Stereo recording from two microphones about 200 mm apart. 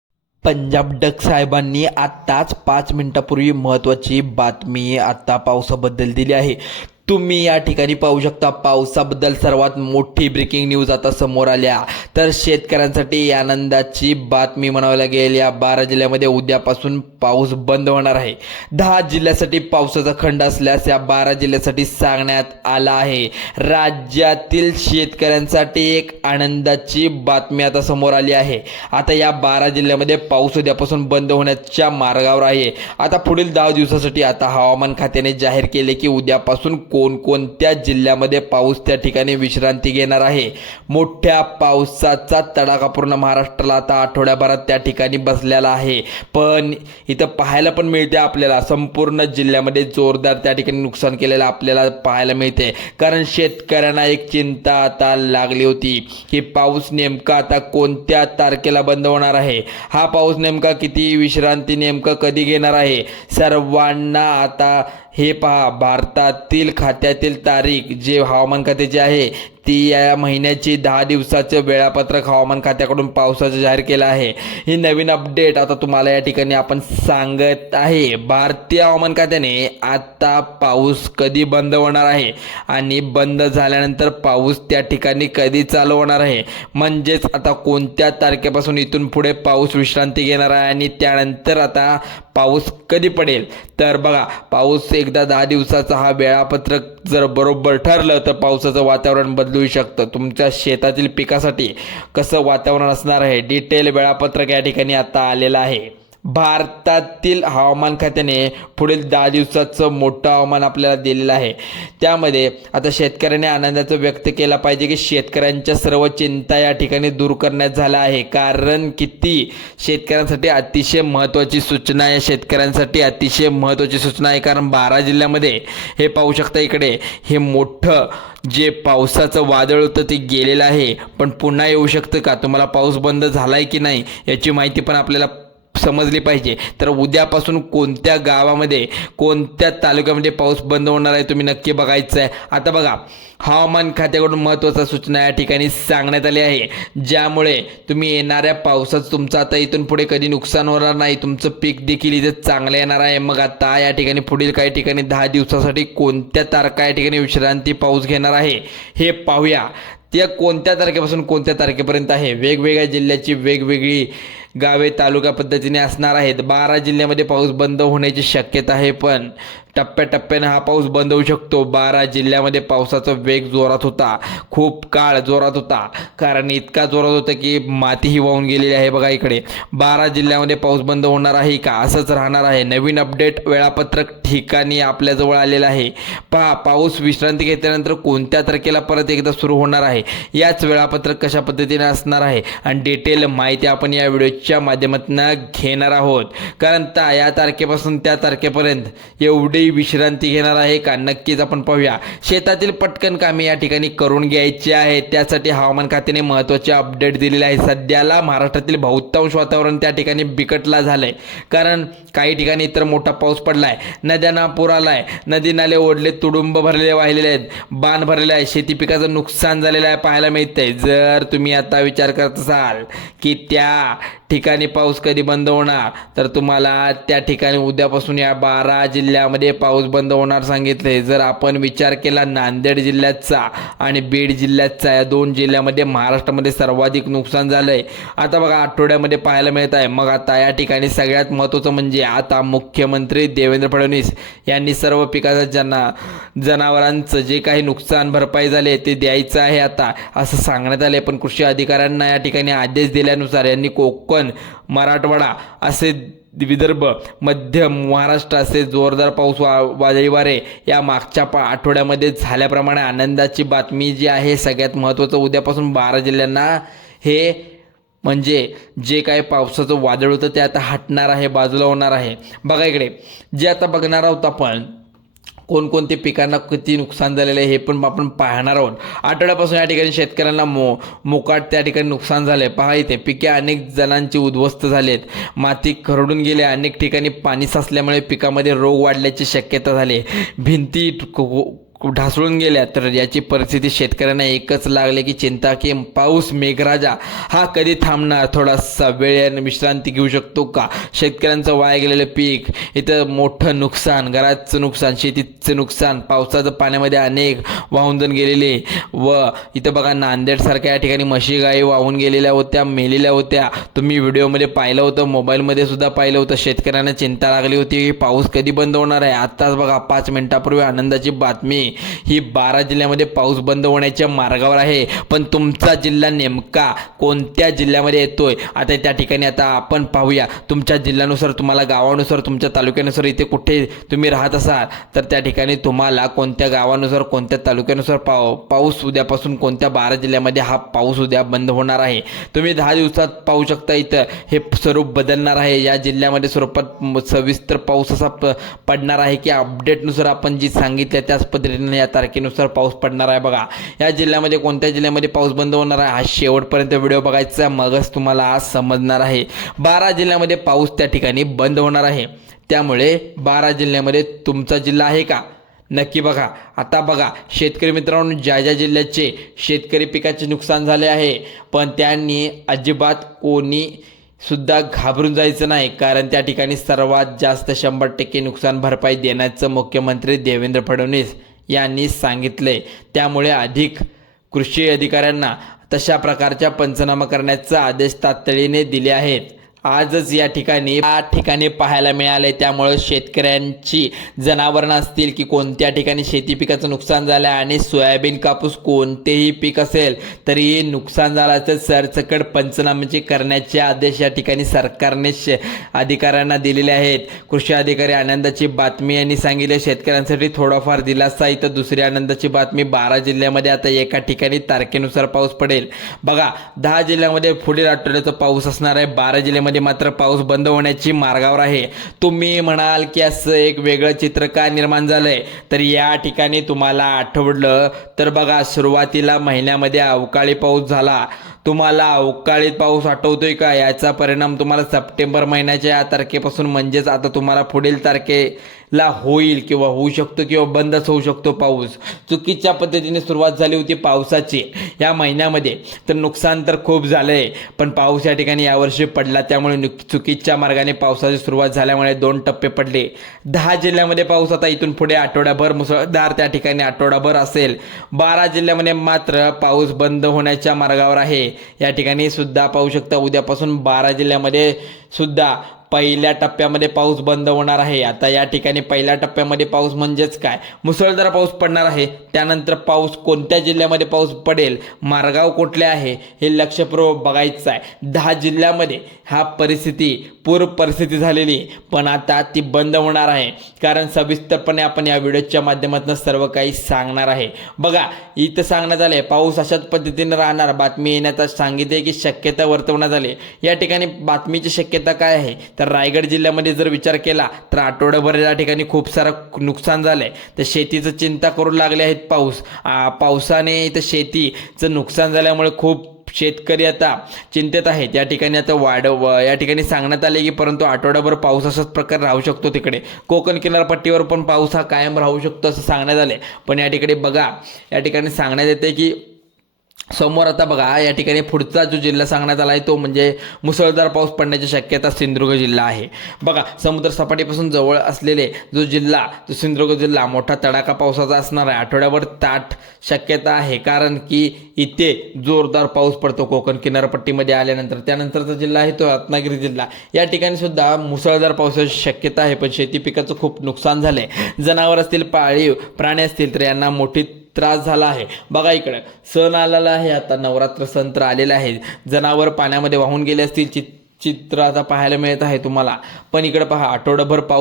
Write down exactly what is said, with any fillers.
Punjab duck साहेबांनी आत्ताच पाच मिनिटापूर्वी महत्त्वाची बातमी आता पावसाबद्दल दिली आहे। तुम्ही या ठिकाणी पाहू शकता पावसाबद्दल सर्वात मोठी ब्रेकिंग न्यूज आता समोर आल्या। तर शेतकऱ्यांसाठी आनंदाची बातमी म्हणावी लागेल। या बारा जिल्ह्यामध्ये उद्यापासून पाऊस बंद होणार आहे। दहा जिल्ह्यासाठी पावसाचा खंड असल्यास या बारा जिल्ह्यासाठी सांगण्यात आला आहे। राज्यातील शेतकऱ्यांसाठी एक आनंदाची बातमी आता समोर आली आहे। आता या बारा जिल्ह्यामध्ये पाऊस उद्यापासून बंद होण्याच्या मार्गावर आहे। आता पुढील दहा दिवसासाठी आता हवामान खात्याने जाहीर केले की उद्यापासून कोणकोणत्या जिल्ह्यामध्ये पाऊस त्या ठिकाणी विश्रांती घेणार आहे। मोठ्या पावसाचा तडाखा पूर्ण महाराष्ट्राला आता आठवड्याभरात त्या ठिकाणी बसलेला आहे। पण इथं पाहायला पण मिळते आपल्याला संपूर्ण जिल्ह्यामध्ये जोरदार त्या ठिकाणी नुकसान केलेलं आपल्याला पाहायला मिळते। कारण शेतकऱ्यांना एक चिंता आता लागली होती की पाऊस नेमका आता कोणत्या तारखेला बंद होणार आहे, हा पाऊस नेमका किती विश्रांती नेमका कधी घेणार आहे। सर्वांना आता हे पहा भारतातील खात्यातील तारीख जे हवामान खात्याचे आहे ती या महिन्याची दहा दिवसाचे वेळापत्रक हवामान खात्याकडून पावसाचं जाहीर केलं आहे। ही नवीन अपडेट आता तुम्हाला या ठिकाणी आपण सांगत आहे। भारतीय हवामान खात्याने आता पाऊस कधी बंद होणार आहे आणि बंद झाल्यानंतर पाऊस त्या ठिकाणी कधी चालू होणार आहे, म्हणजेच आता कोणत्या तारखेपासून इथून पुढे पाऊस विश्रांती घेणार आहे आणि त्यानंतर आता पाऊस कधी पडेल। तर बघा पाऊस एकदा दहा दिवसाचा हा वेळापत्रक जर बरोबर ठरलं तर पावसाचं वातावरण बदलू शकतं। तुमच्या शेतातील पिकासाठी कसं वातावरण असणार आहे डिटेल वेळापत्रक या ठिकाणी आता आलेलं आहे। भारतातील हवामान खात्याने पुढील दहा दिवसाचं मोठं हवामान आपल्याला दिलेलं आहे। त्यामध्ये आता शेतकऱ्यांनी आनंदाचं व्यक्त केला पाहिजे की शेतकऱ्यांच्या सर्व चिंता या ठिकाणी दूर करण्यात झाल्या आहे। कारण किती शेतकऱ्यांसाठी अतिशय महत्त्वाची सूचना आहे, शेतकऱ्यांसाठी अतिशय महत्त्वाची सूचना आहे। कारण बारा जिल्ह्यामध्ये हे पाहू शकता इकडे हे मोठं जे पावसाचं वादळ होतं ते गेलेलं आहे, पण पुन्हा येऊ शकतं का, तुम्हाला पाऊस बंद झालाय की नाही याची माहिती पण आपल्याला समजली पाहिजे। तर उद्यापासून कोणत्या गावामध्ये कोणत्या तालुक्यामध्ये पाऊस बंद होणार आहे तुम्ही नक्की बघायचं आहे। आता बघा हवामान खात्याकडून महत्त्वाची सूचना या ठिकाणी सांगण्यात आली आहे, ज्यामुळे तुम्ही येणाऱ्या पावसाचं तुमचं आता इथून पुढे कधी नुकसान होणार नाही, तुमचं पीक देखील इथे चांगलं येणार आहे। मग आता या ठिकाणी पुढील काही ठिकाणी दहा दिवसासाठी कोणत्या तारखा या ठिकाणी विश्रांती पाऊस घेणार आहे हे पाहूया। त्या कोणत्या तारखेपासून कोणत्या तारखेपर्यंत आहे, वेगवेगळ्या जिल्ह्याची वेगवेगळी गावे तालुका पद्धतीने असणार आहेत। बारा जिल्ह्यामध्ये पाऊस बंद होण्याची शक्यता आहे, पण टप्प्याटप्प्याने हा पाऊस बंद होऊ शकतो। बारा जिल्ह्यामध्ये पावसाचा वेग जोरात होता, खूप काळ जोरात होता, कारण इतका जोरात होता की मातीही वाहून गेलेली आहे। बघा इकडे बारा जिल्ह्यामध्ये पाऊस बंद होणार आहे का, असंच राहणार आहे। नवीन अपडेट वेळापत्रक ठिकाणी आपल्याजवळ आलेलं आहे। पहा पाऊस विश्रांती घेतल्यानंतर कोणत्या तारखेला परत एकदा सुरू होणार आहे, याच वेळापत्रक कशा पद्धतीने असणार आहे आणि डिटेल माहिती आपण या व्हिडिओच्या माध्यमातून घेणार आहोत। कारण त्या या तारखेपासून त्या तारखेपर्यंत एवढी विश्रांती घेणार आहे का, नक्कीच आपण पाहूया। शेतातील पटकन कामे या ठिकाणी करून घ्यायची आहे, त्यासाठी हवामान खात्याने महत्त्वाचे अपडेट दिलेले आहे। सध्याला महाराष्ट्रातील बहुतांश वातावरण त्या ठिकाणी बिकटला झालंय, कारण काही ठिकाणी तर मोठा पाऊस पडलाय, नद्यांना पूर आलाय, नदी नाले ओढले तुडुंब भरलेले वाहिलेले आहेत, बांध भरलेले आहे, शेती पिकाचं नुकसान झालेलं आहे पाहायला मिळतंय। जर तुम्ही आता विचार करत असाल की त्या ठिकाणी पाऊस कधी बंद होणार, तर तुम्हाला त्या ठिकाणी उद्यापासून या बारा जिल्ह्यामध्ये पाऊस बंद होणार सांगितले। जर आपण विचार केला नांदेड जिल्ह्याचा आणि बीड जिल्ह्याचा, या दोन जिल्ह्यामध्ये महाराष्ट्रामध्ये सर्वाधिक नुकसान झालंय आता बघा आठवड्यामध्ये पाहायला मिळत आहे। मग आता या ठिकाणी सगळ्यात महत्त्वाचं म्हणजे आता मुख्यमंत्री देवेंद्र फडणवीस यांनी सर्व पिकाचं जना जनावरांचं जे काही नुकसान भरपाई झाले ते द्यायचं आहे आता असं सांगण्यात आले। पण कृषी अधिकाऱ्यांना या ठिकाणी आदेश दिल्यानुसार यांनी कोकण, मराठवाडा असे विदर्भ, मध्य महाराष्ट्र असे जोरदार पाऊस वा वादळी वारे या मागच्या पा आठवड्यामध्ये झाल्याप्रमाणे आनंदाची बातमी जी आहे सगळ्यात महत्त्वाचं उद्यापासून बारा जिल्ह्यांना हे म्हणजे जे काही पावसाचं वादळ होतं ते आता हटणार आहे, बाजूला होणार आहे। बघा इकडे जे आता बघणार आहोत आपण कोणकोणते पिकांना किती नुकसान झालेलं आहे हे पण आपण पाहणार आहोत। आठवड्यापासून या ठिकाणी शेतकऱ्यांना मो मोकाट त्या ठिकाणी नुकसान झाले। पहा इथे पिके अनेक जणांची उद्ध्वस्त झालेत, माती खरडून गेले, अनेक ठिकाणी पाणी साचल्यामुळे पिकामध्ये रोग वाढल्याची शक्यता झाली, भिंती ढासळून गेल्या। तर याची परिस्थिती शेतकऱ्यांना एकच लागले की चिंता की पाऊस मेघराजा हा कधी थांबणार, थोडासा वेळ विश्रांती घेऊ शकतो का। शेतकऱ्यांचं वाया गेलेलं पीक, इथं मोठं नुकसान, घराचं नुकसान, शेतीचं नुकसान, पावसाचं पाण्यामध्ये अनेक वाहून जाऊन गेलेले व इथं बघा नांदेडसारख्या या ठिकाणी म्हशी गाई वाहून गेलेल्या होत्या, मेलेल्या होत्या। तुम्ही व्हिडिओमध्ये पाहिलं होतं, मोबाईलमध्ये सुद्धा पाहिलं होतं। शेतकऱ्यांना चिंता लागली होती की पाऊस कधी बंद होणार आहे। आत्ताच बघा पाच मिनिटापूर्वी आनंदाची बातमी ही बारा जिल्ह्यामध्ये पाऊस बंद होण्याच्या मार्गावर आहे, पण तुमचा जिल्हा नेमका कोणत्या जिल्ह्यामध्ये येतोय आता त्या ठिकाणी आता आपण पाहूया। तुमच्या जिल्ह्यानुसार, तुम्हाला गावानुसार, तुमच्या तालुक्यानुसार इथे कुठे तुम्ही राहत असाल तर त्या ठिकाणी तुम्हाला कोणत्या गावानुसार, कोणत्या तालुक्यानुसार पाव पाऊस उद्यापासून कोणत्या बारा जिल्ह्यामध्ये हा पाऊस उद्या बंद होणार आहे। तुम्ही दहा दिवसात पाहू शकता इथं हे स्वरूप बदलणार आहे। या जिल्ह्यामध्ये स्वरूपात सविस्तर पाऊस असा पडणार आहे की अपडेटनुसार आपण जी सांगितले त्याच पद्धतीने या तारखेनुसार पाऊस पडणार आहे। बघा या जिल्ह्यामध्ये कोणत्या जिल्ह्यामध्ये पाऊस बंद होणार आहे हा शेवटपर्यंत व्हिडिओ बघायचा, मगच तुम्हाला आज समजणार आहे। बारा जिल्ह्यामध्ये पाऊस त्या ठिकाणी बंद होणार आहे, त्यामुळे बारा जिल्ह्यामध्ये तुमचा जिल्हा आहे का नक्की बघा। आता बघा शेतकरी मित्रांनो, ज्या ज्या जिल्ह्याचे शेतकरी पिकाचे नुकसान झाले आहे पण त्यांनी अजिबात कोणी सुद्धा घाबरून जायचं नाही, कारण त्या ठिकाणी सर्वात जास्त शंभर टक्के नुकसान भरपाई देण्याचं मुख्यमंत्री देवेंद्र फडणवीस यांनी सांगितले। त्यामुळे अधिक कृषी अधिकाऱ्यांना तशा प्रकारच्या पंचनामा करण्याचा आदेश तातडीने दिले आहेत। आजच या ठिकाणी या ठिकाणी पाहायला मिळाले, त्यामुळे शेतकऱ्यांची जनावरं असतील की कोणत्या ठिकाणी शेती पिकाचं नुकसान झालं आणि सोयाबीन कापूस कोणतेही पीक असेल तरी नुकसान झालं तर सरसकट पंचनाम्याचे करण्याचे आदेश या ठिकाणी सरकारने अधिकाऱ्यांना दिलेले आहेत। कृषी अधिकारी आनंदाची बातमी यांनी सांगितले, शेतकऱ्यांसाठी थोडाफार दिलासा। इथं दुसरी आनंदाची बातमी, बारा जिल्ह्यामध्ये आता एका ठिकाणी तारखेनुसार पाऊस पडेल। बघा दहा जिल्ह्यामध्ये पुढील आठवड्याचा पाऊस असणार आहे, बारा जिल्ह्यामध्ये मात्र पाऊस बंद होण्याची मार्गावर आहे। तुम्ही म्हणाल की असं एक वेगळं चित्र का निर्माण झालंय, तर या ठिकाणी तुम्हाला आठवलं तर बघा सुरुवातीला महिन्यामध्ये अवकाळी पाऊस झाला। तुम्हाला अवकाळी पाऊस आठवतोय का? याचा परिणाम तुम्हाला सप्टेंबर महिन्याच्या या तारखेपासून म्हणजेच आता तुम्हाला पुढील तारखेला होईल किंवा होऊ शकतो किंवा बंदच होऊ शकतो पाऊस। चुकीच्या पद्धतीने सुरुवात झाली होती पावसाची या महिन्यामध्ये, तर नुकसान तर खूप झालंय, पण पाऊस या ठिकाणी यावर्षी पडला, त्यामुळे चुकीच्या मार्गाने पावसाची सुरुवात झाल्यामुळे दोन टप्पे पडले। दहा जिल्ह्यामध्ये पाऊस आता इथून पुढे आठवड्याभर मुसळधार त्या ठिकाणी आठवडाभर असेल। बारा जिल्ह्यामध्ये मात्र पाऊस बंद होण्याच्या मार्गावर आहे। या ठिकाणी सुद्धा पाहू शकता उद्यापासून बारा जिल्ह्यामध्ये सुद्धा पहिल्या टप्प्यामध्ये पाऊस बंद होणार आहे। आता या ठिकाणी पहिल्या टप्प्यामध्ये पाऊस म्हणजेच काय, मुसळधार पाऊस पडणार आहे। त्यानंतर पाऊस कोणत्या जिल्ह्यामध्ये पाऊस पडेल, मार्गाव कुठले आहे हे लक्षपूर्वक बघायचं आहे। दहा जिल्ह्यामध्ये हा परिस्थिती पूर परिस्थिती झालेली, पण आता ती बंद होणार आहे, कारण सविस्तरपणे आपण या व्हिडिओच्या माध्यमातून सर्व काही सांगणार आहे। बघा इथं सांगण्यात आले पाऊस अशाच पद्धतीने राहणार, बातमी येण्याचा सांगितले की शक्यता वर्तवण्यात आली। या ठिकाणी बातमीची शक्यता काय आहे तर रायगड जिल्ह्यामध्ये जर विचार केला तर आठवड्याभर या ठिकाणी खूप सारं नुकसान झालंय, तर शेतीचं चिंता करू लागले आहेत। पाऊस पावसाने इथं शेतीचं नुकसान झाल्यामुळे खूप शेतकरी आता चिंतेत आहेत। या ठिकाणी आता वाढ या ठिकाणी सांगण्यात आले की परंतु आठवड्याभर पाऊस अशाच प्रकारे राहू शकतो। तिकडे कोकण किनारपट्टीवर पण पाऊस हा कायम राहू शकतो असं सांगण्यात आले, पण या ठिकाणी बघा या ठिकाणी सांगण्यात येते की समोर आता बघा या ठिकाणी पुढचा जो जिल्हा सांगण्यात आला आहे तो म्हणजे मुसळधार पाऊस पडण्याची शक्यता सिंधुदुर्ग जिल्हा आहे। बघा समुद्र सपाटीपासून जवळ असलेले जो जिल्हा तो सिंधुदुर्ग जिल्हा मोठा तडाखा पावसाचा असणार आहे। आठवड्याभर ताट शक्यता आहे, कारण की इथे जोरदार पाऊस पडतो कोकण किनारपट्टीमध्ये आल्यानंतर। त्यानंतरचा जिल्हा आहे तो रत्नागिरी जिल्हा, या ठिकाणी सुद्धा मुसळधार पावसाची शक्यता आहे, पण शेती पिकाचं खूप नुकसान झालंय। जनावर असतील, पाळीव प्राणी असतील तर यांना मोठी त्रास झाला आहे। बघा इकडे सण आलेला आहे, आता नवरात्र सण तर आलेला आहे, जनावर पाण्यामध्ये वाहून गेले असतील चित्र आता पाहायला मिळत आहे तुम्हाला। पण इकडे पहा आठवडाभर पाऊस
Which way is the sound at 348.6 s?
45° right (ahead or behind).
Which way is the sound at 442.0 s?
30° right (ahead or behind).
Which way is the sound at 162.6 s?
40° right (ahead or behind).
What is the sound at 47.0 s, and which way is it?
Speech, 45° right (ahead or behind).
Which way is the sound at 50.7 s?
30° right (ahead or behind).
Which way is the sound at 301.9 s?
50° right (ahead or behind).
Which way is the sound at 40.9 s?
40° right (ahead or behind).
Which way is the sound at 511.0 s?
50° right (ahead or behind).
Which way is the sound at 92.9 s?
50° right (ahead or behind).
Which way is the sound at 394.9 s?
35° right (ahead or behind).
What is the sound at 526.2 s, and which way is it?
A man's voice, 45° right (ahead or behind).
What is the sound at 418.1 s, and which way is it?
A man's voice, 50° right (ahead or behind).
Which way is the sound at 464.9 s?
40° right (ahead or behind).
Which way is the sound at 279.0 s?
55° right (ahead or behind).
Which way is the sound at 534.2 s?
45° right (ahead or behind).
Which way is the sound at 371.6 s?
40° right (ahead or behind).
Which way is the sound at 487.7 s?
40° right (ahead or behind).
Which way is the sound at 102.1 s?
45° right (ahead or behind).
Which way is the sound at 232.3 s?
55° right (ahead or behind).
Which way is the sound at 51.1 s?
45° right (ahead or behind).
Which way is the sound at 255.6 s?
55° right (ahead or behind).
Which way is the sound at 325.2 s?
55° right (ahead or behind).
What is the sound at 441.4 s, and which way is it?
A man's voice, 55° right (ahead or behind).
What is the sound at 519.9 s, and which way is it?
A man's voice, 55° right (ahead or behind).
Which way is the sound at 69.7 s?
40° right (ahead or behind).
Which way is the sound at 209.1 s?
55° right (ahead or behind).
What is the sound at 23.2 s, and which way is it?
A man's voice, 40° right (ahead or behind).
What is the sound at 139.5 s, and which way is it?
A man's voice, 55° right (ahead or behind).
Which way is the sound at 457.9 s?
45° right (ahead or behind).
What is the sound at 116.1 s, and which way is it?
A man's voice, 40° right (ahead or behind).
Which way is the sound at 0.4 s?
35° right (ahead or behind).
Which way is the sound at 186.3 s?
55° right (ahead or behind).